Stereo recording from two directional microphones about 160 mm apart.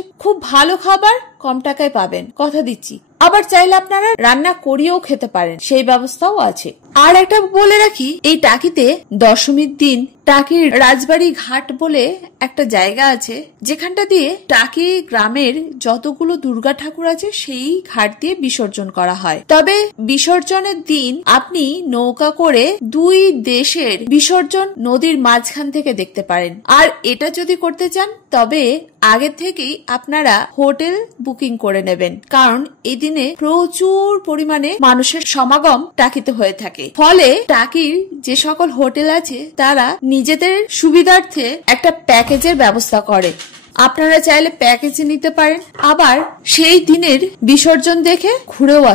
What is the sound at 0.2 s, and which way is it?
A woman's voice, 50° left (ahead or behind).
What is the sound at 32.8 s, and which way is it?
Speech, 60° left (ahead or behind).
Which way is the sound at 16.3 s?
55° left (ahead or behind).